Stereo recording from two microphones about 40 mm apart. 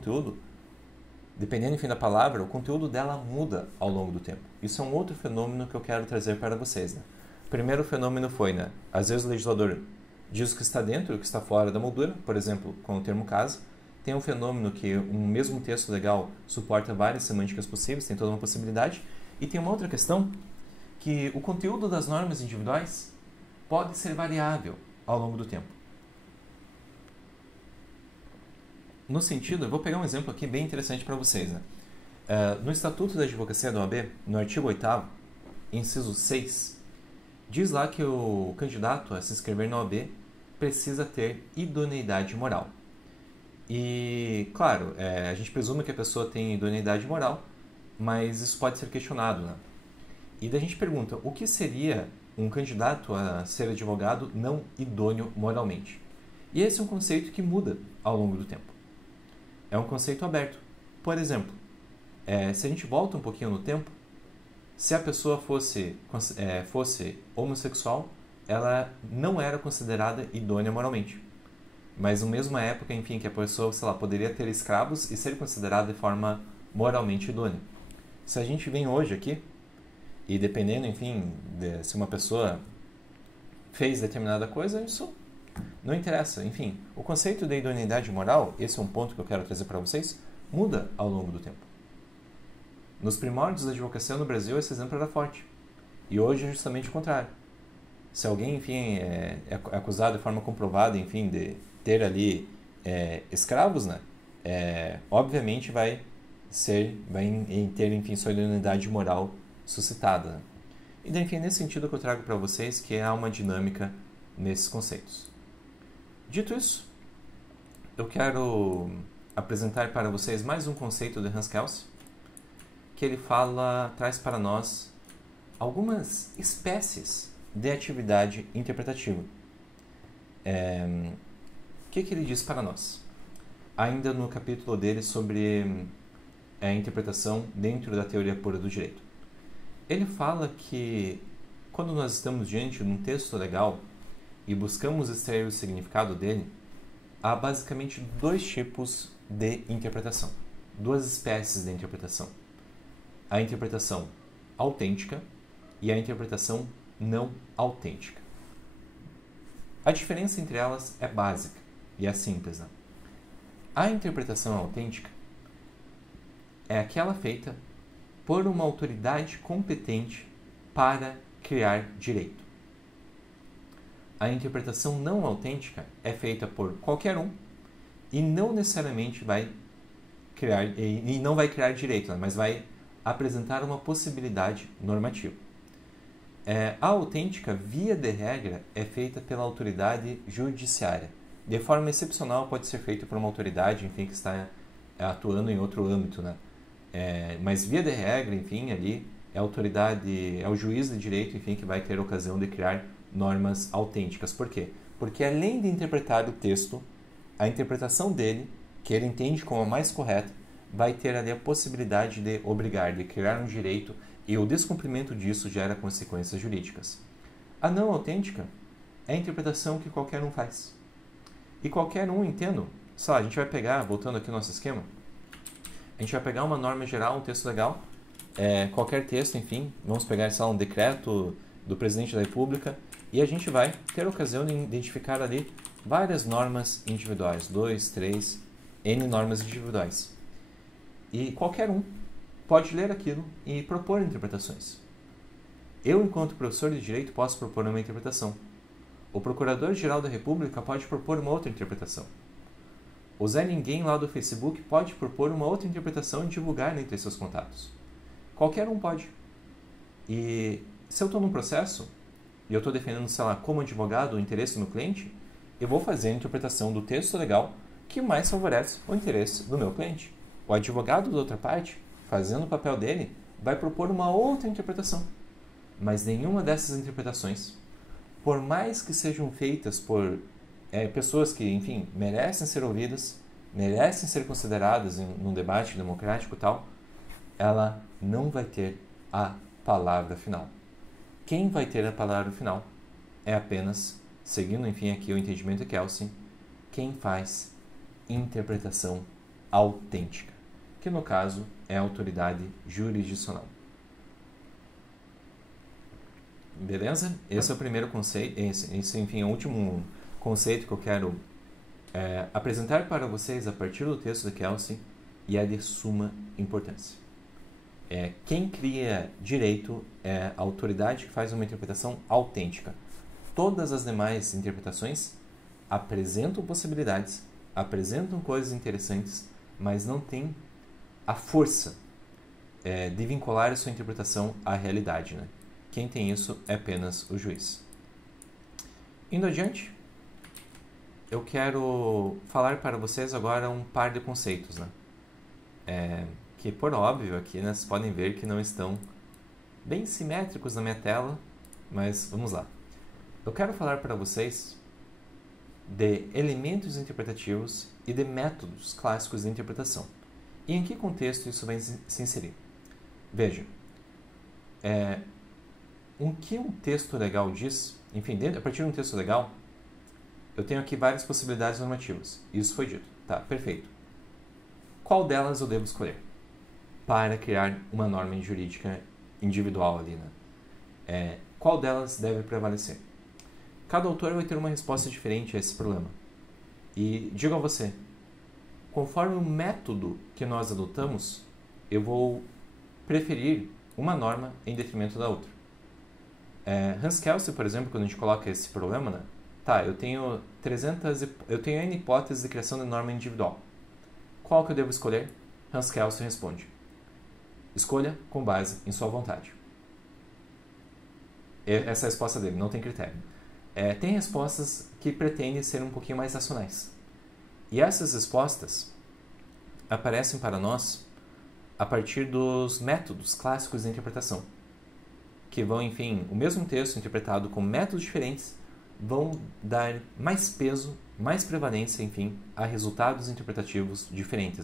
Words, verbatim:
conteúdo, dependendo, enfim, da palavra, o conteúdo dela muda ao longo do tempo. Isso é um outro fenômeno que eu quero trazer para vocês, né? O primeiro fenômeno foi, né? Às vezes o legislador diz o que está dentro e o que está fora da moldura, por exemplo, com o termo caso. Tem um fenômeno que um mesmo texto legal suporta várias semânticas possíveis, tem toda uma possibilidade. E tem uma outra questão, que o conteúdo das normas individuais pode ser variável ao longo do tempo. No sentido, eu vou pegar um exemplo aqui bem interessante para vocês, né? Uh, no Estatuto da Advocacia da O A B, no artigo oitavo, inciso seis, diz lá que o candidato a se inscrever na O A B precisa ter idoneidade moral. E, claro, é, a gente presume que a pessoa tem idoneidade moral, mas isso pode ser questionado, né? E daí a gente pergunta, o que seria um candidato a ser advogado não idôneo moralmente? E esse é um conceito que muda ao longo do tempo. É um conceito aberto. Por exemplo, é, se a gente volta um pouquinho no tempo, se a pessoa fosse, é, fosse homossexual, ela não era considerada idônea moralmente. Mas na mesma época, enfim, que a pessoa, sei lá, poderia ter escravos e ser considerada de forma moralmente idônea. Se a gente vem hoje aqui, e dependendo, enfim, de, se uma pessoa fez determinada coisa, isso não interessa. Enfim, o conceito de idoneidade moral, esse é um ponto que eu quero trazer para vocês, muda ao longo do tempo. Nos primórdios da advocacia no Brasil, esse exemplo era forte. E hoje é justamente o contrário. Se alguém, enfim, é, é acusado de forma comprovada, enfim, de ter ali é, escravos, né, é, obviamente vai ser, vai em, ter, enfim, sua idoneidade moral suscitada. Né? E, enfim, nesse sentido que eu trago para vocês que há uma dinâmica nesses conceitos. Dito isso, eu quero apresentar para vocês mais um conceito de Hans Kelsen, que ele fala, traz para nós algumas espécies de atividade interpretativa. É, o que, que ele diz para nós? Ainda no capítulo dele sobre a interpretação dentro da teoria pura do direito. Ele fala que quando nós estamos diante de um texto legal e buscamos extrair o significado dele, há basicamente dois tipos de interpretação, duas espécies de interpretação. A interpretação autêntica e a interpretação não autêntica. A diferença entre elas é básica e é simples, né? A interpretação autêntica é aquela feita por uma autoridade competente para criar direito. A interpretação não autêntica é feita por qualquer um e não necessariamente vai criar, e não vai criar direito, né? Mas vai apresentar uma possibilidade normativa. É, a autêntica, via de regra, é feita pela autoridade judiciária. De forma excepcional, pode ser feita por uma autoridade, enfim, que está atuando em outro âmbito, né? É, mas, via de regra, enfim, ali é a autoridade, é o juiz de direito, enfim, que vai ter a ocasião de criar normas autênticas. Por quê? Porque, além de interpretar o texto, a interpretação dele, que ele entende como a mais correta, vai ter ali a possibilidade de obrigar, de criar um direito, e o descumprimento disso gera consequências jurídicas. A não autêntica é a interpretação que qualquer um faz. E qualquer um, entendo, sei lá, a gente vai pegar, voltando aqui no nosso esquema, a gente vai pegar uma norma geral, um texto legal, é, qualquer texto, enfim, vamos pegar, sei lá, um decreto do presidente da República, e a gente vai ter a ocasião de identificar ali várias normas individuais, dois, três, N normas individuais. E qualquer um pode ler aquilo e propor interpretações. Eu, enquanto professor de Direito, posso propor uma interpretação. O Procurador-Geral da República pode propor uma outra interpretação. O Zé Ninguém lá do Facebook pode propor uma outra interpretação e divulgar entre seus contatos. Qualquer um pode. E se eu estou num processo e eu estou defendendo, sei lá, como advogado o interesse do meu cliente, eu vou fazer a interpretação do texto legal que mais favorece o interesse do meu cliente. O advogado da outra parte, fazendo o papel dele, vai propor uma outra interpretação. Mas nenhuma dessas interpretações, por mais que sejam feitas por é, pessoas que, enfim, merecem ser ouvidas, merecem ser consideradas em um debate democrático e tal, ela não vai ter a palavra final. Quem vai ter a palavra final é apenas, seguindo, enfim, aqui o entendimento de Kelsen, quem faz interpretação autêntica, que no caso é a autoridade jurisdicional. Beleza? Esse é o primeiro conceito, esse, esse enfim, é o último conceito que eu quero é, apresentar para vocês a partir do texto de Kelsen, e é de suma importância. É, quem cria direito é a autoridade que faz uma interpretação autêntica. Todas as demais interpretações apresentam possibilidades, apresentam coisas interessantes, mas não têm a força é, de vincular a sua interpretação à realidade, né? Quem tem isso é apenas o juiz. Indo adiante, eu quero falar para vocês agora um par de conceitos, né? É, que, por óbvio, aqui, né, vocês podem ver que não estão bem simétricos na minha tela, mas vamos lá. Eu quero falar para vocês de elementos interpretativos e de métodos clássicos de interpretação. E em que contexto isso vai se inserir? Veja, é, o que um texto legal diz, enfim, a partir de um texto legal, eu tenho aqui várias possibilidades normativas. Isso foi dito. Tá, perfeito. Qual delas eu devo escolher para criar uma norma jurídica individual ali, né? É, qual delas deve prevalecer? Cada autor vai ter uma resposta diferente a esse problema. E digo a você, conforme o método que nós adotamos, eu vou preferir uma norma em detrimento da outra. É, Hans Kelsen, por exemplo, quando a gente coloca esse problema, né? Tá, eu tenho trezentas, eu tenho N hipóteses de criação de norma individual. Qual que eu devo escolher? Hans Kelsen responde: escolha com base em sua vontade. Essa é a resposta dele, não tem critério. É, tem respostas que pretendem ser um pouquinho mais racionais. E essas respostas aparecem para nós a partir dos métodos clássicos de interpretação, que vão, enfim, o mesmo texto interpretado com métodos diferentes, vão dar mais peso, mais prevalência, enfim, a resultados interpretativos diferentes.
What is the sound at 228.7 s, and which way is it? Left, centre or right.
Speech, centre.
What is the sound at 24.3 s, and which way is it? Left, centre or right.
Speech, right.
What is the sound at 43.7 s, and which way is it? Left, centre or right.
Speech, right.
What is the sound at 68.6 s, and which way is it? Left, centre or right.
Speech, right.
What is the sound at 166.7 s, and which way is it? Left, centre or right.
Speech, right.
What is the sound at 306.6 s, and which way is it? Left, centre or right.
Speech, centre.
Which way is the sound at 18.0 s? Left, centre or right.
Right.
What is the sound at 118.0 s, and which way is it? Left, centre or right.
Speech, right.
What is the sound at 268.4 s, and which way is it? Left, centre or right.
Speech, right.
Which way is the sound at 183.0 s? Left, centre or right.
Centre.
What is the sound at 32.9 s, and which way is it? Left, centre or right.
Speech, centre.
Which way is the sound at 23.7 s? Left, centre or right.
Centre.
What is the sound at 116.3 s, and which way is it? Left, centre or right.
Speech, right.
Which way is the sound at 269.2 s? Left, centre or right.
Right.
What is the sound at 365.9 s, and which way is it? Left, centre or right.
Speech, right.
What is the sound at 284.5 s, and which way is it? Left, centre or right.
Speech, right.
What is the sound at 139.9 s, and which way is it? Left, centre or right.
Speech, right.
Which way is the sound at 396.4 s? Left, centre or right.
Right.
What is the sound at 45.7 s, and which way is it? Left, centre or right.
Speech, right.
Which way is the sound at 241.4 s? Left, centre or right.
Centre.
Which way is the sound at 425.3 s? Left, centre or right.
Right.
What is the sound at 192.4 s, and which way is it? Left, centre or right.
Speech, centre.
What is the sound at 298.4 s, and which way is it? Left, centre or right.
Speech, centre.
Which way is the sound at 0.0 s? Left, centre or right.
Right.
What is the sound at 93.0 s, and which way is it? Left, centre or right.
Speech, centre.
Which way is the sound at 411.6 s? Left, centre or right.
Centre.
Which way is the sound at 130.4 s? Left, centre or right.
Right.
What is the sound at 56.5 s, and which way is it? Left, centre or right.
Speech, right.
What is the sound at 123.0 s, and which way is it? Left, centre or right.
Speech, right.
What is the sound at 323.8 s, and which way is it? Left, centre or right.
Speech, centre.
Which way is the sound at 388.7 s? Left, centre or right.
Right.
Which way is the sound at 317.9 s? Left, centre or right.
Right.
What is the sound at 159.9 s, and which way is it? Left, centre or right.
Speech, right.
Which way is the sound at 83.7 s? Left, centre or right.
Centre.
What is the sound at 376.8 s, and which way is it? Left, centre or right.
Speech, right.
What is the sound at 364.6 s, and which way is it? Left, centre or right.
Speech, right.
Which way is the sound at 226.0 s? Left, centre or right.
Right.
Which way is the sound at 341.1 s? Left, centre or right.
Right.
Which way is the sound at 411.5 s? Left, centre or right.
Centre.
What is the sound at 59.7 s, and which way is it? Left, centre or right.
Speech, right.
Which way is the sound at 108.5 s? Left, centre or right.
Right.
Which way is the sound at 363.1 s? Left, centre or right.
Right.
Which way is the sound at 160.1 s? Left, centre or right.
Right.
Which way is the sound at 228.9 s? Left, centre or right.
Right.